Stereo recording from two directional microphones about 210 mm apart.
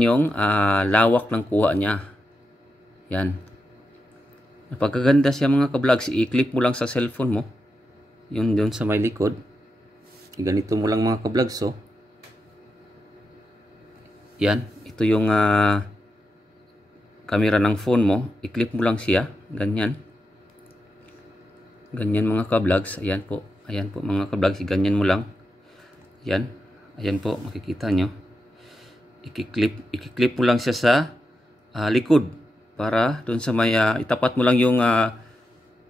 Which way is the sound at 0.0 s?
5° left (ahead or behind).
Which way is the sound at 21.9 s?
5° left (ahead or behind).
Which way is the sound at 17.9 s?
5° left (ahead or behind).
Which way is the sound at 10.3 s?
15° right (ahead or behind).